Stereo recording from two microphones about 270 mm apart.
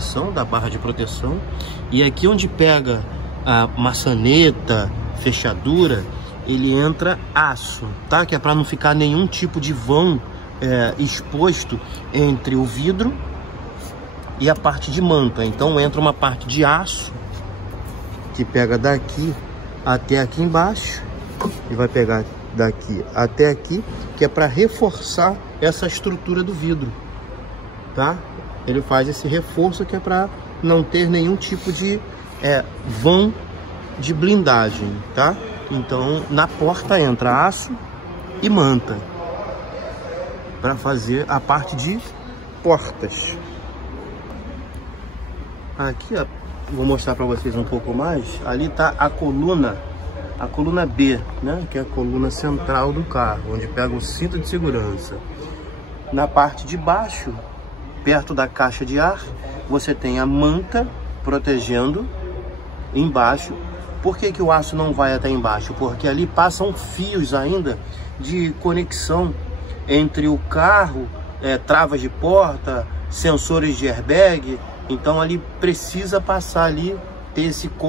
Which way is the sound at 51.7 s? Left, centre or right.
Centre.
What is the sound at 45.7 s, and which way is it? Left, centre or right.
Speech, centre.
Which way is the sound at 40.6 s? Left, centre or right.
Centre.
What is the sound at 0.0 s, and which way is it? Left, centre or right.
A man's voice, centre.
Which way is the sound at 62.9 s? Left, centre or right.
Centre.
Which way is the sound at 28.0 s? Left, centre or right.
Centre.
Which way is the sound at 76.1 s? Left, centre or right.
Centre.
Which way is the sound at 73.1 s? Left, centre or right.
Right.